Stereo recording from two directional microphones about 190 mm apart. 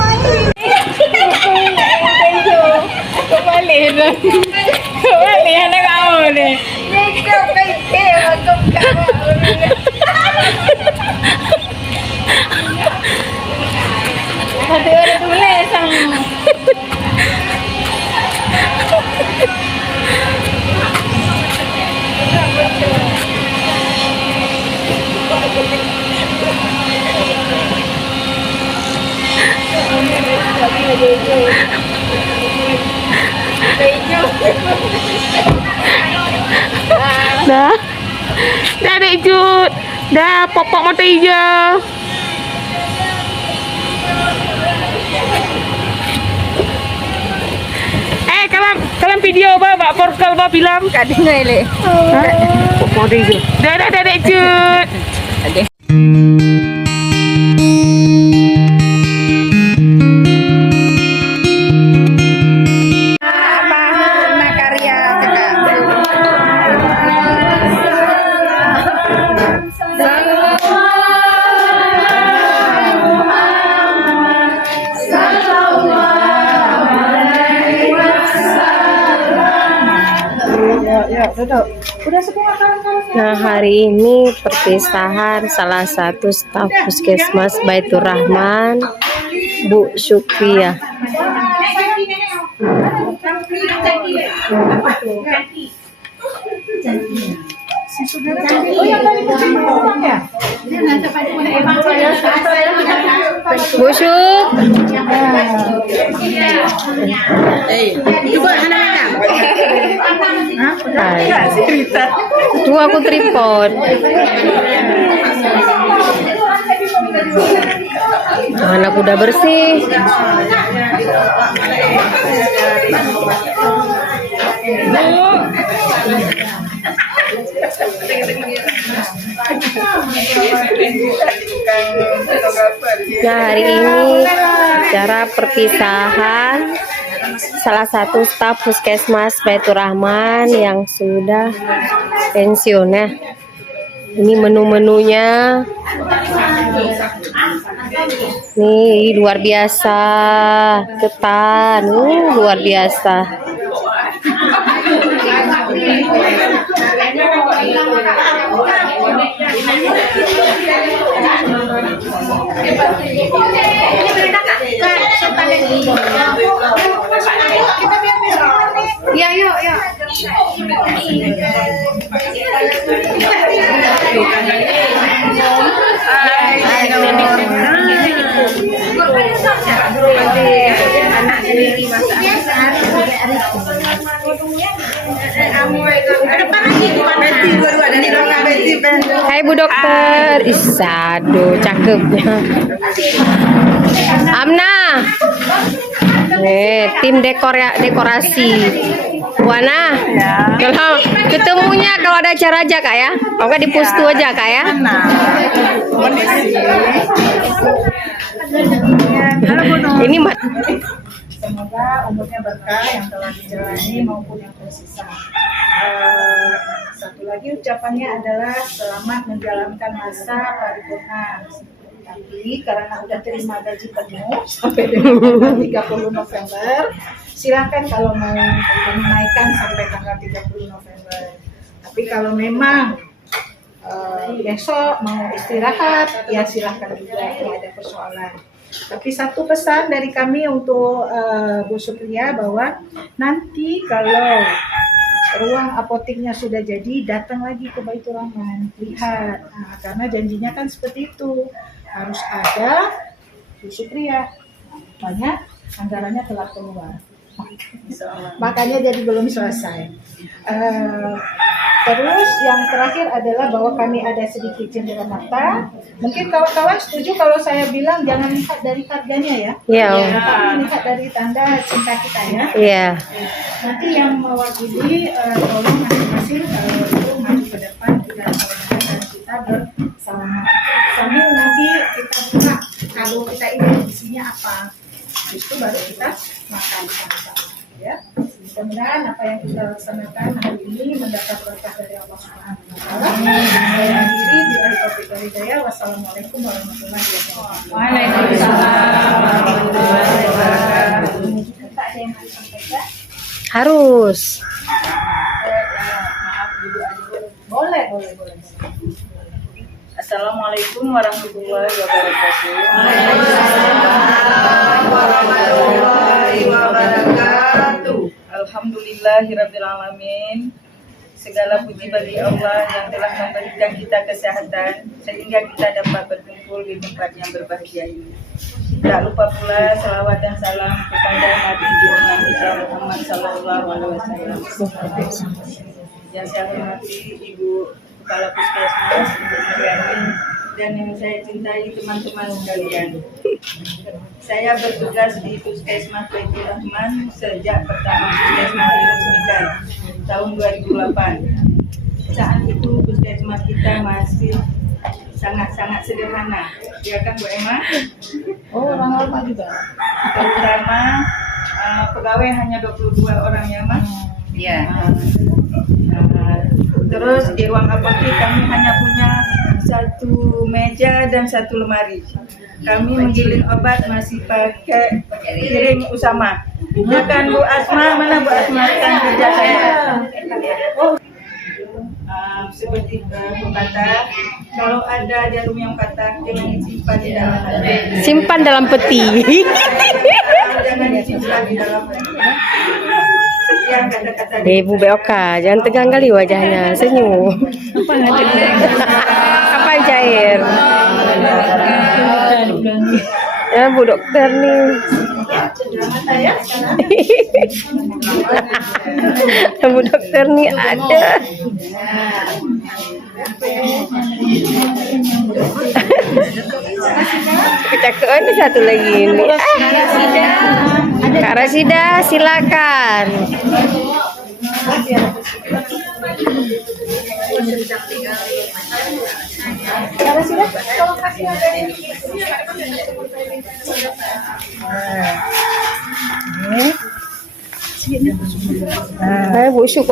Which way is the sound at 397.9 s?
45° left (ahead or behind).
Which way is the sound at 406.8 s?
5° left (ahead or behind).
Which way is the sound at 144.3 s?
Centre (ahead or behind).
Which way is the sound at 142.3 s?
Centre (ahead or behind).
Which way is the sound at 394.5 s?
10° left (ahead or behind).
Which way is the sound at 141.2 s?
10° right (ahead or behind).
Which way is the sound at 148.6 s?
Centre (ahead or behind).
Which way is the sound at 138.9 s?
5° right (ahead or behind).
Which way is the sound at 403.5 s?
5° left (ahead or behind).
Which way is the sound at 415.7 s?
5° left (ahead or behind).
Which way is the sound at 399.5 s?
10° left (ahead or behind).